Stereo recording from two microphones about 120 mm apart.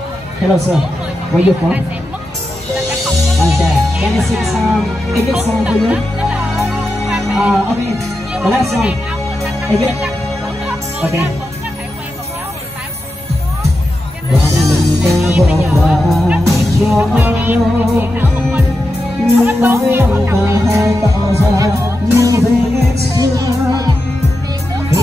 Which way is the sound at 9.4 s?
Centre (ahead or behind).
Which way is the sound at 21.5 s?
25° right (ahead or behind).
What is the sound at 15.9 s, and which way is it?
Speech, centre (ahead or behind).